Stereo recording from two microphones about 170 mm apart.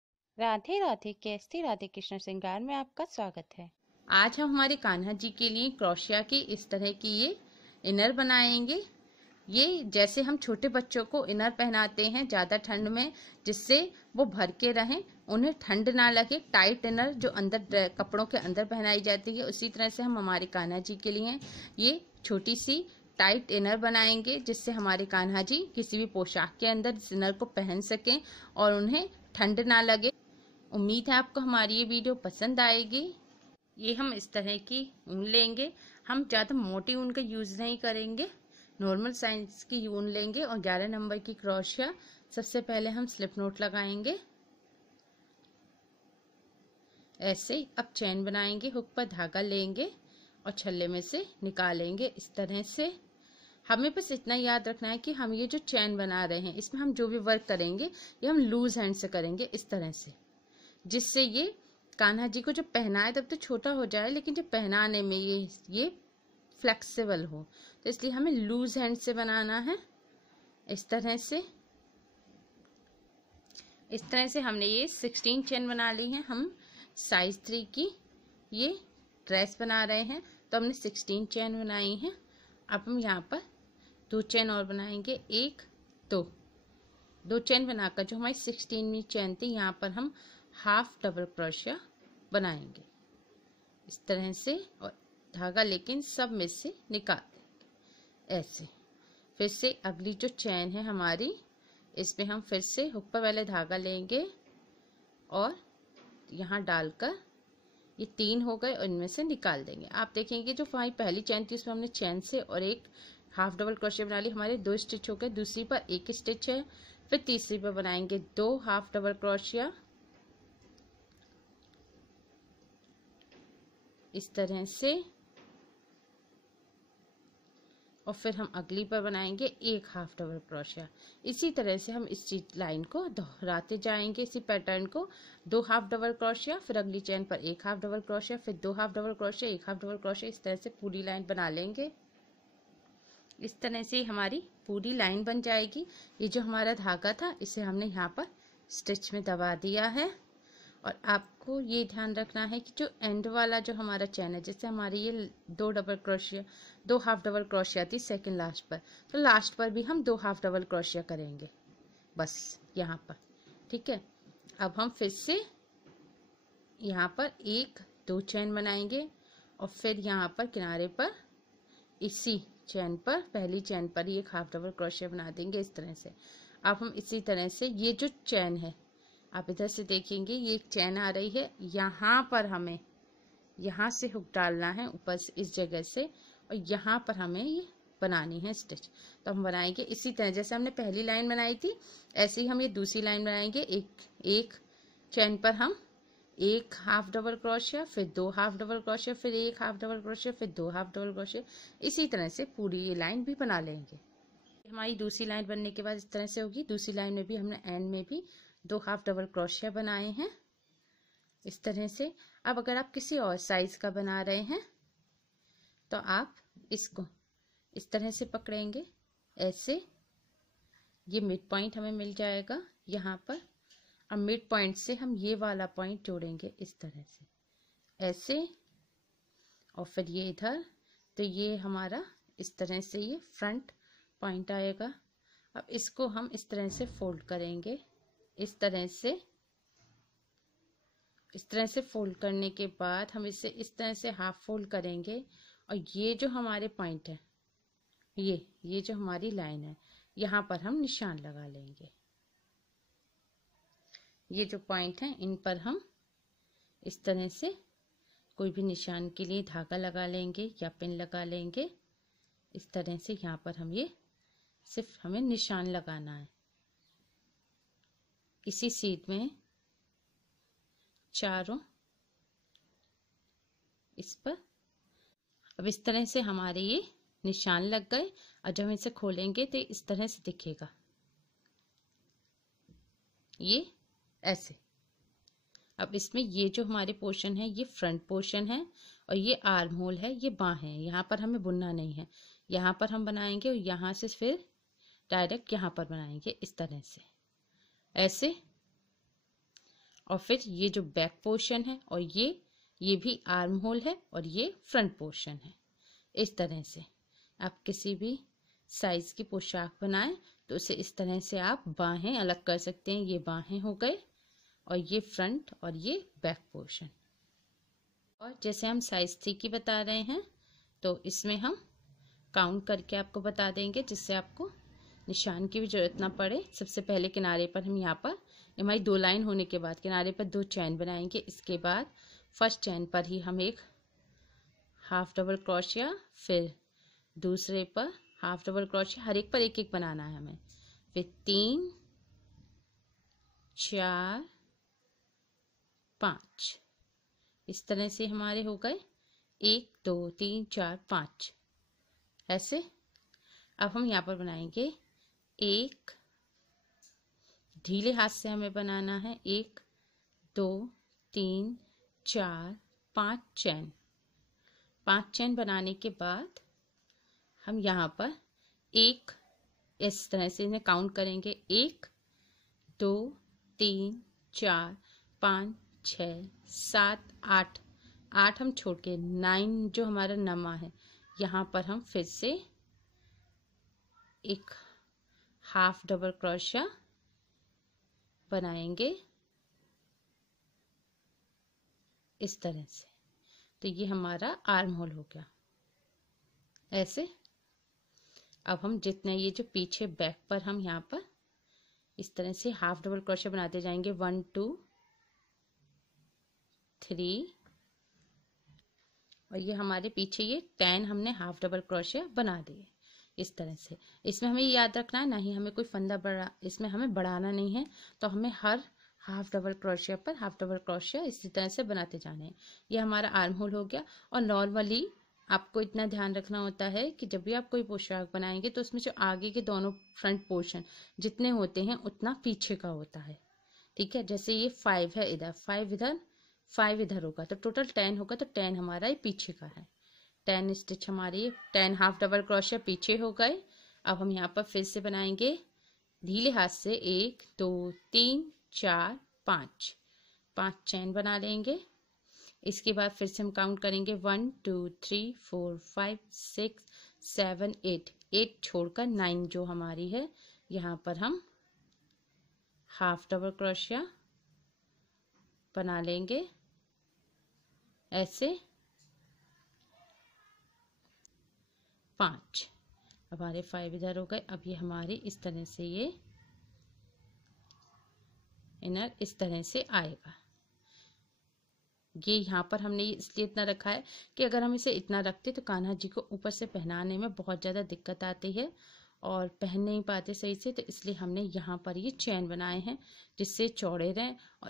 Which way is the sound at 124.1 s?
25° left (ahead or behind).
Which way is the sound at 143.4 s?
10° left (ahead or behind).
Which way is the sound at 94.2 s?
25° left (ahead or behind).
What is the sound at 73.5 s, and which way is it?
A woman's voice, 10° left (ahead or behind).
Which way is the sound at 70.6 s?
25° left (ahead or behind).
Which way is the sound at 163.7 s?
25° left (ahead or behind).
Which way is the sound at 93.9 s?
25° left (ahead or behind).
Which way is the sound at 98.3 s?
25° left (ahead or behind).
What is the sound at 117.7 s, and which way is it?
A woman's voice, 25° left (ahead or behind).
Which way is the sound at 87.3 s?
25° left (ahead or behind).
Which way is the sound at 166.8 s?
25° left (ahead or behind).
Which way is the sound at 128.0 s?
30° left (ahead or behind).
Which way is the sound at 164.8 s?
30° left (ahead or behind).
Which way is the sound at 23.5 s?
20° left (ahead or behind).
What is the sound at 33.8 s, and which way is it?
A woman's voice, 10° left (ahead or behind).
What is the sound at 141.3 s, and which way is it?
A woman's voice, 20° left (ahead or behind).